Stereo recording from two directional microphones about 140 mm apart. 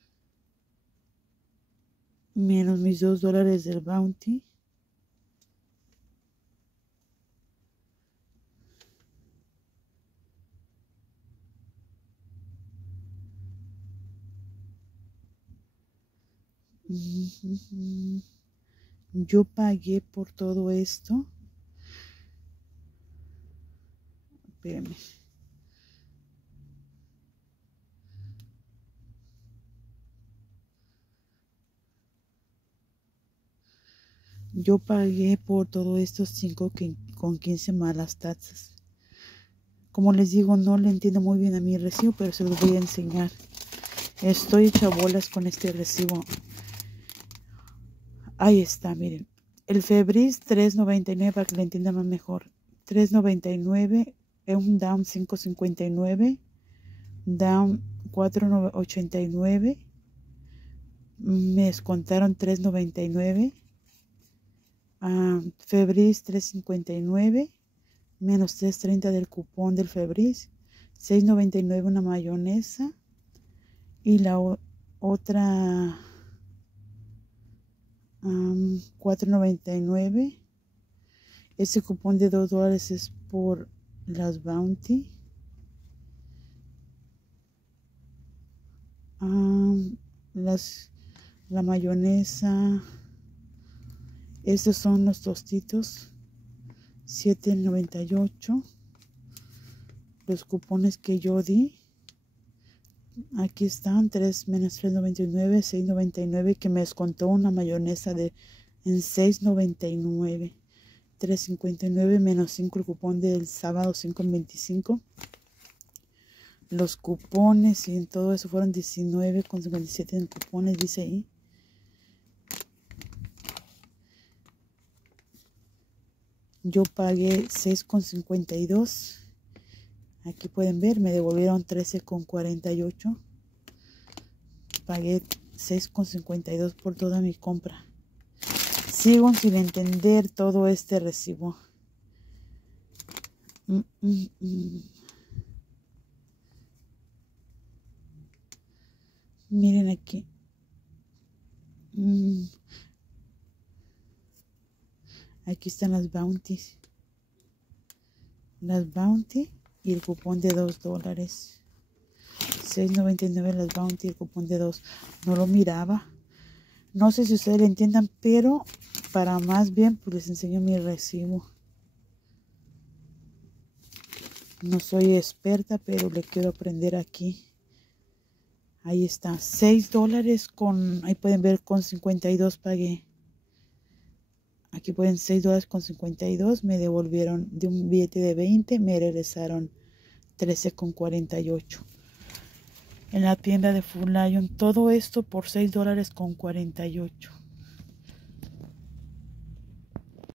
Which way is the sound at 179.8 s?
10° left (ahead or behind).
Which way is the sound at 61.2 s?
20° left (ahead or behind).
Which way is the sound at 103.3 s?
25° left (ahead or behind).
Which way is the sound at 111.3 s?
30° left (ahead or behind).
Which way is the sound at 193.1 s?
Centre (ahead or behind).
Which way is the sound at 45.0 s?
15° left (ahead or behind).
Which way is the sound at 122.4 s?
80° left.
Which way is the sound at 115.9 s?
30° left (ahead or behind).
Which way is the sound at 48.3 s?
20° left (ahead or behind).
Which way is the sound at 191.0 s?
25° left (ahead or behind).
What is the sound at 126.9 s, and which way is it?
Speech, 30° left (ahead or behind).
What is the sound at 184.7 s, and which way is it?
Speech, 20° left (ahead or behind).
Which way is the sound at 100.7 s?
25° left (ahead or behind).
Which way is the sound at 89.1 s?
25° left (ahead or behind).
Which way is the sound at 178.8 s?
30° left (ahead or behind).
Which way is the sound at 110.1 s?
30° left (ahead or behind).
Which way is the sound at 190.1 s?
25° left (ahead or behind).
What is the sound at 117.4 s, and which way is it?
Speech, 30° left (ahead or behind).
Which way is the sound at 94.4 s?
25° left (ahead or behind).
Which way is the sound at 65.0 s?
25° left (ahead or behind).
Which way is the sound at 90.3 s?
25° left (ahead or behind).